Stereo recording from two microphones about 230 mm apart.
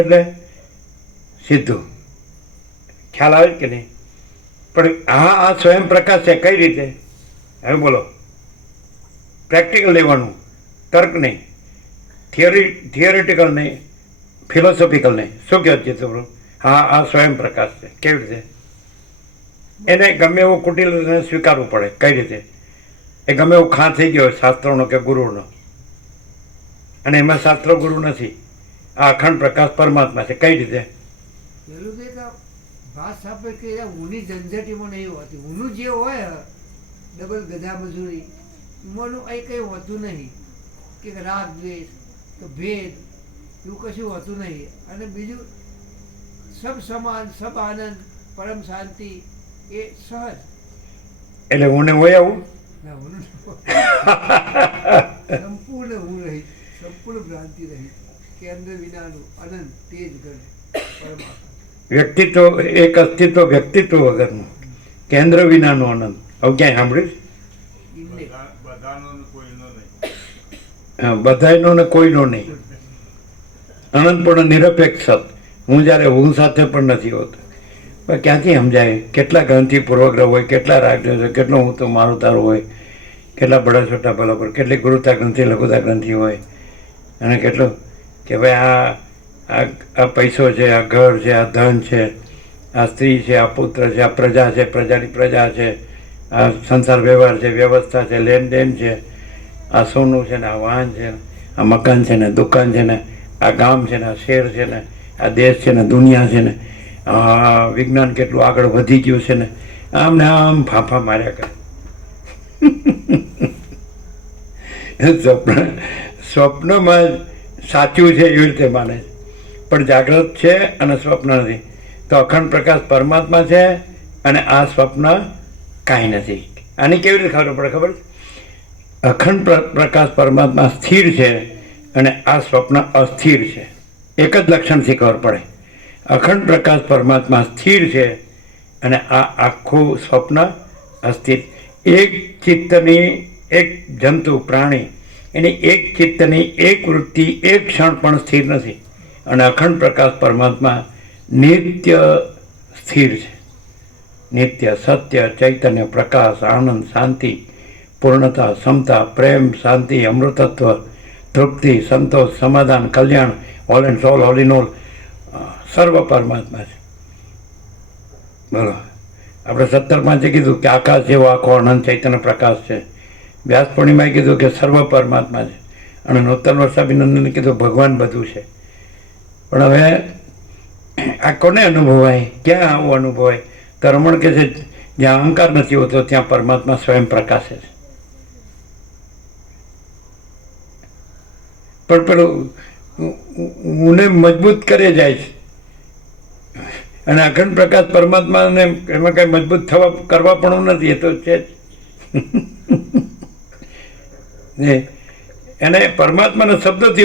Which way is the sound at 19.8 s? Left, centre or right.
Left.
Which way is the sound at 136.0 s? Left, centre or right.
Left.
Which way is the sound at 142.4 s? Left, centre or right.
Left.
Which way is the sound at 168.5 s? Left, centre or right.
Left.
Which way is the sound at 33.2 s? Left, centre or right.
Right.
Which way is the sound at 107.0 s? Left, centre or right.
Left.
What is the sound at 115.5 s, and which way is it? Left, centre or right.
A man's voice, left.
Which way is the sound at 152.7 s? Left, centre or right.
Left.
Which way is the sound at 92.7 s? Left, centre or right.
Left.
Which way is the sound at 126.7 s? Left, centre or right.
Left.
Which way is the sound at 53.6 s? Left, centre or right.
Left.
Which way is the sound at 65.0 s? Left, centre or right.
Left.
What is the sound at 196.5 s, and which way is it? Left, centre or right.
A man's voice, left.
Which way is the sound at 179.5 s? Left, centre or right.
Left.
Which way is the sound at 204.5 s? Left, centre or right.
Left.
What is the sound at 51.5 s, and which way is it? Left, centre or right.
A man's voice, left.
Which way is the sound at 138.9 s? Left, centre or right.
Left.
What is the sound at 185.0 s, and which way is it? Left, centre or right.
A man's voice, left.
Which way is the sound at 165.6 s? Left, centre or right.
Left.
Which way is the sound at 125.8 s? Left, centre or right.
Left.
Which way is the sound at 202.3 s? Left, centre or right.
Left.